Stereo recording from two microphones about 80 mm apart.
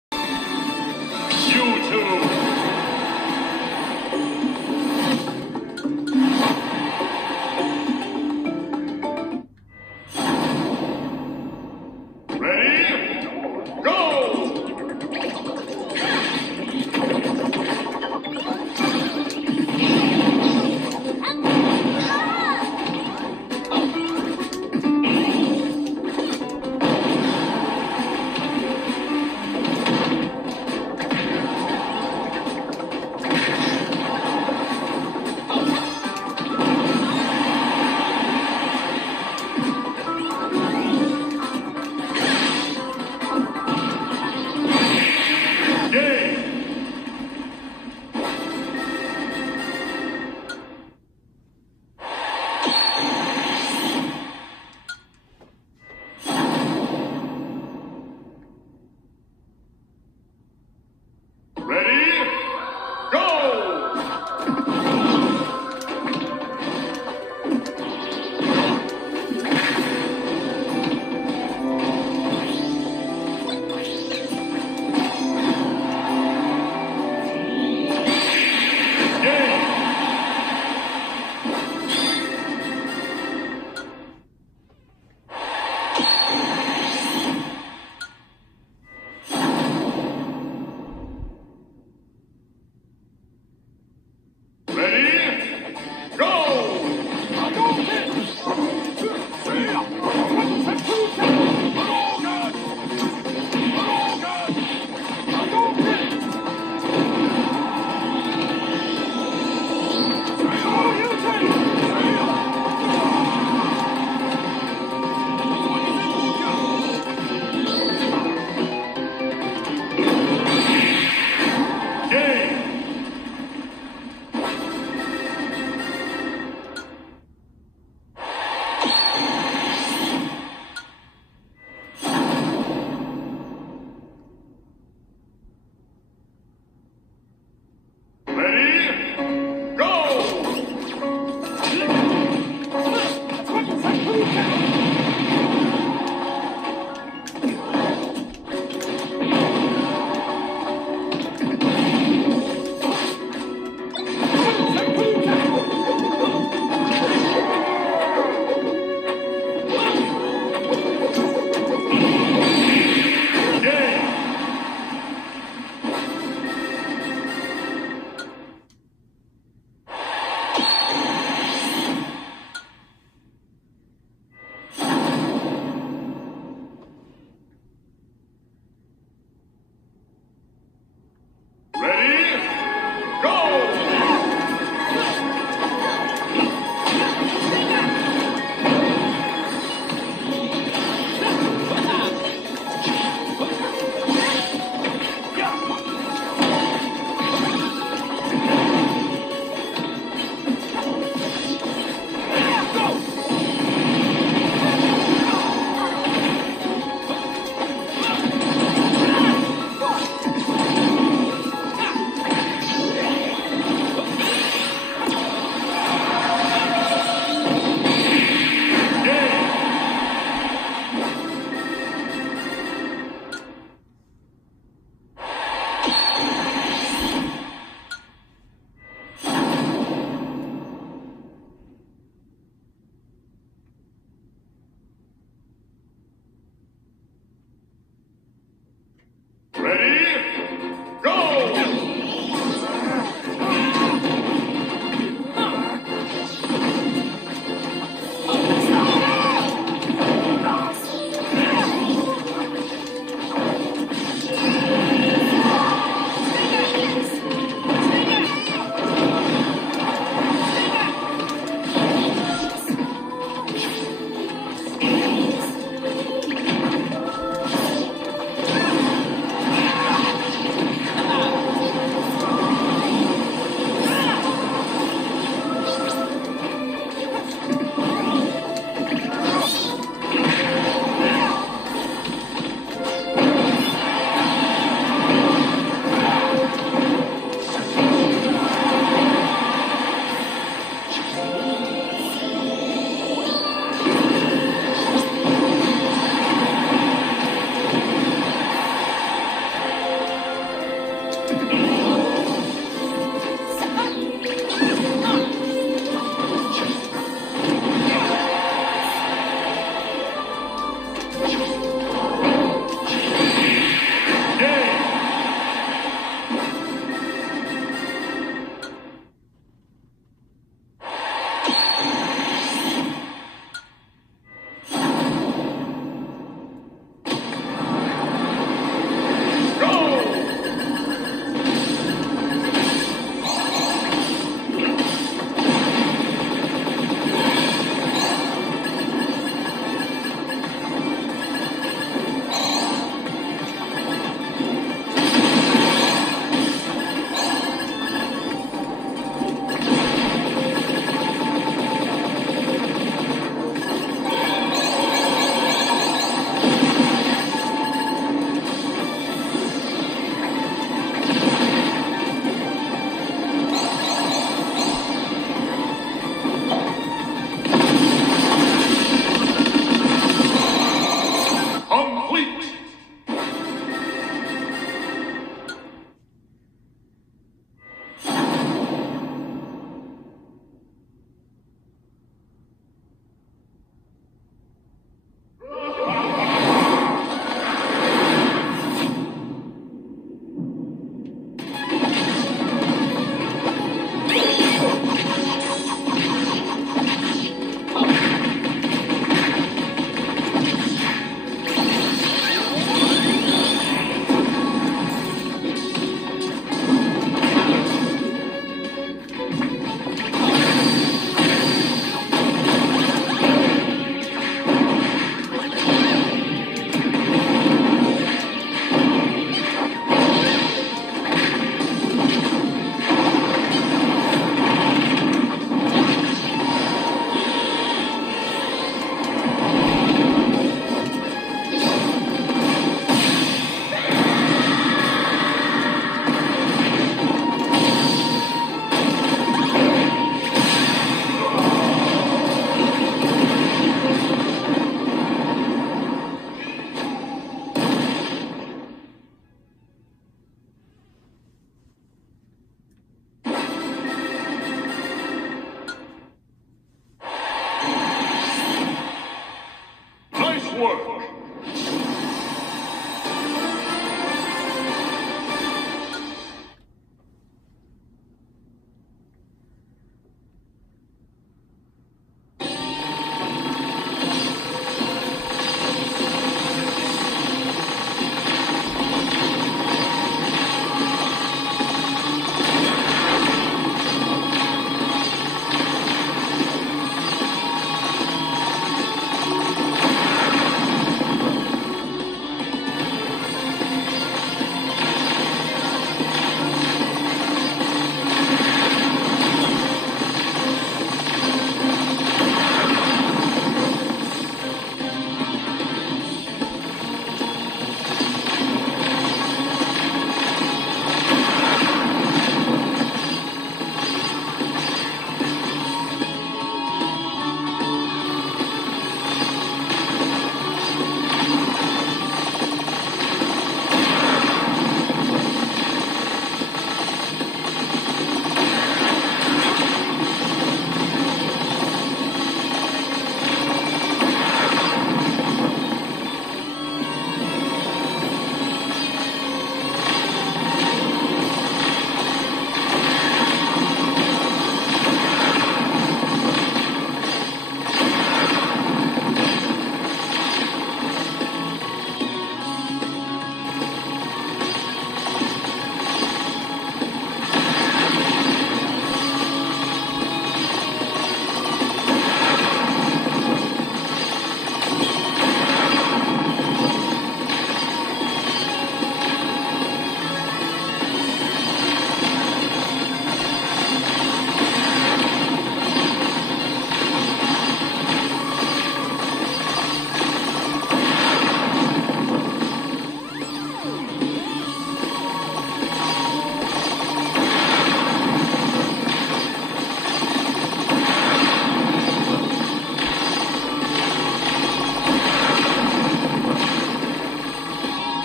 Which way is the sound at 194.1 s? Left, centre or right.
Right.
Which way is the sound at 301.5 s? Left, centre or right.
Right.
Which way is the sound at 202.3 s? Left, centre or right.
Centre.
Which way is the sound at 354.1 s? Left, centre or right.
Right.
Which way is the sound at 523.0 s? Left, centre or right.
Centre.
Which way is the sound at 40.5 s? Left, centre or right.
Right.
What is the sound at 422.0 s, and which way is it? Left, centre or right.
Music, centre.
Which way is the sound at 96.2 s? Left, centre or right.
Right.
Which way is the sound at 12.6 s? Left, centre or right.
Right.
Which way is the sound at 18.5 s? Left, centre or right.
Right.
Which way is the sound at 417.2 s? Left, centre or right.
Right.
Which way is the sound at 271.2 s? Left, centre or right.
Centre.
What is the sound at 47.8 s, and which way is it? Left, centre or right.
Music, right.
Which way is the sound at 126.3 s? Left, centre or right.
Right.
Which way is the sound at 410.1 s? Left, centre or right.
Centre.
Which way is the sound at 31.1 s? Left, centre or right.
Right.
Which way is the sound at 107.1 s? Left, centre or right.
Right.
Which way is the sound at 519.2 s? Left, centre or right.
Right.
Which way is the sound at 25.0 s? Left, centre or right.
Right.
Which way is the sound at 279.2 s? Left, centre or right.
Centre.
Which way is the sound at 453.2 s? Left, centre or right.
Centre.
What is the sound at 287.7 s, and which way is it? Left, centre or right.
Music, right.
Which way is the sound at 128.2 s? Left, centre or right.
Right.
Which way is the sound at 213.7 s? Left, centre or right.
Centre.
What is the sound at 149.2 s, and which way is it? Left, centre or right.
Music, right.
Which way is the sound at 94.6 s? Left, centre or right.
Right.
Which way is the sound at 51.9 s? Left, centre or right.
Right.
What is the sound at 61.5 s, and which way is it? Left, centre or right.
Music, right.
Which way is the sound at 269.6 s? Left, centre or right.
Right.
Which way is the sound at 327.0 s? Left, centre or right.
Right.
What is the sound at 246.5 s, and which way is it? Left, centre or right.
Music, centre.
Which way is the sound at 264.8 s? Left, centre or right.
Right.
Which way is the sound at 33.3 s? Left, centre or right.
Centre.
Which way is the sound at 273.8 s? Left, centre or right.
Right.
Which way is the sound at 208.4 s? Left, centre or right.
Right.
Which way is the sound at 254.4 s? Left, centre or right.
Right.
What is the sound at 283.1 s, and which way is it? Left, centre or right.
Music, right.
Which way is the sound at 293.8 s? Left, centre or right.
Centre.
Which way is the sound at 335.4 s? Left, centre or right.
Right.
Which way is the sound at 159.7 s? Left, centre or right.
Right.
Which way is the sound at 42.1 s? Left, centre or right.
Right.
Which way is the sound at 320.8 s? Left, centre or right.
Right.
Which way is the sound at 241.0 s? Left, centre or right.
Right.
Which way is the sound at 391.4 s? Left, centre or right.
Right.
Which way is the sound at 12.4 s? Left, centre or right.
Right.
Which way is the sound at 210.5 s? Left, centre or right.
Right.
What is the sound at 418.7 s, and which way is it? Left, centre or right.
Music, right.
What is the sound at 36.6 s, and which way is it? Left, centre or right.
Train, right.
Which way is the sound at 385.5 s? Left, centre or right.
Right.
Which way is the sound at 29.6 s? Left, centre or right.
Right.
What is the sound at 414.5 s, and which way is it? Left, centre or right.
Music, right.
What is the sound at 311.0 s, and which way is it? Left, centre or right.
Music, centre.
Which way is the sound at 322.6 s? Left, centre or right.
Right.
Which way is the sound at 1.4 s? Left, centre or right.
Centre.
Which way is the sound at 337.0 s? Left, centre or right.
Right.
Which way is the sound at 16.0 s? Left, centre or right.
Right.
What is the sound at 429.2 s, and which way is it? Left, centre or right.
Music, centre.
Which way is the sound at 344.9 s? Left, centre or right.
Centre.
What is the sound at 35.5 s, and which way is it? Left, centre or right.
Music, right.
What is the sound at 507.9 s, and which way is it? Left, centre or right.
Music, centre.